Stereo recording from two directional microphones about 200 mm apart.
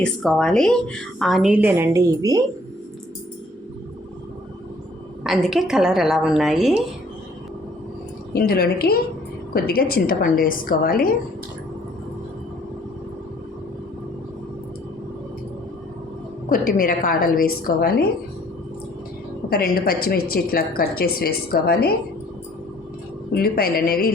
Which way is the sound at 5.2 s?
Centre (ahead or behind).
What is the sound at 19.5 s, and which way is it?
A woman's voice, 50° left (ahead or behind).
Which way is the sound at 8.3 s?
50° left (ahead or behind).